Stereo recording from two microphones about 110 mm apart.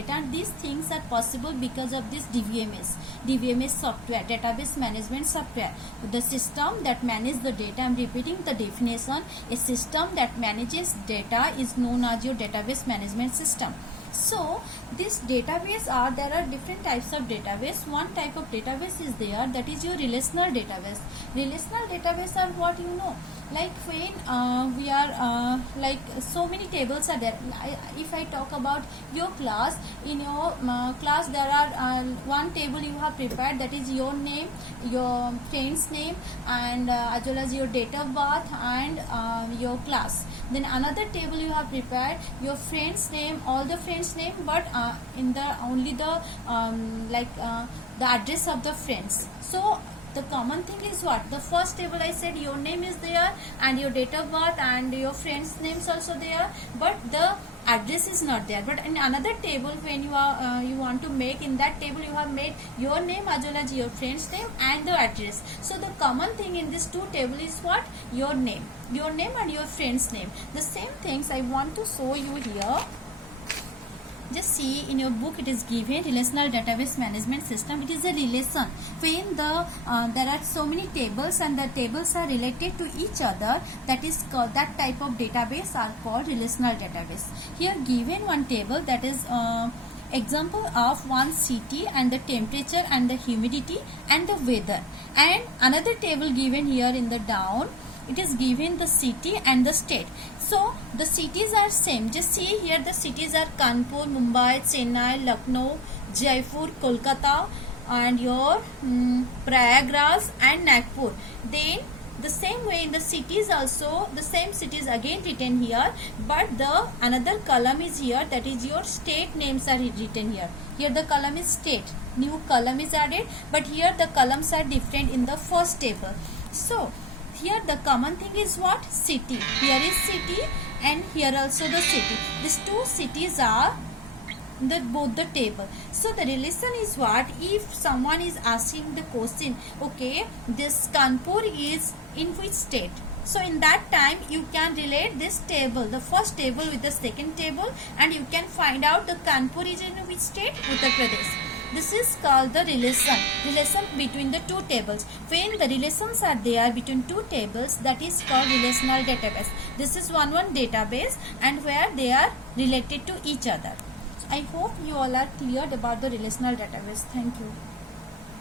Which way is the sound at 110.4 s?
90° left.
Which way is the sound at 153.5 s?
75° left (ahead or behind).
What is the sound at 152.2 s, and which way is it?
A woman's voice, 90° left.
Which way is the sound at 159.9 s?
70° left (ahead or behind).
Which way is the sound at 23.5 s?
45° left (ahead or behind).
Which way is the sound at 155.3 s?
70° left (ahead or behind).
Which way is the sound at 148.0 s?
90° left.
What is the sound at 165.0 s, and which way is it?
A woman's voice, 45° left (ahead or behind).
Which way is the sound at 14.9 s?
40° left (ahead or behind).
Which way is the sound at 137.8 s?
80° left.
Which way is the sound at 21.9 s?
40° left (ahead or behind).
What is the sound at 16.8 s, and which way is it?
A woman's voice, 50° left (ahead or behind).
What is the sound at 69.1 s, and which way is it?
A woman's voice, 60° left (ahead or behind).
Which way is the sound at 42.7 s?
45° left (ahead or behind).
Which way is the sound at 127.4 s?
65° left (ahead or behind).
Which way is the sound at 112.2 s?
75° left (ahead or behind).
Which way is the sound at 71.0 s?
45° left (ahead or behind).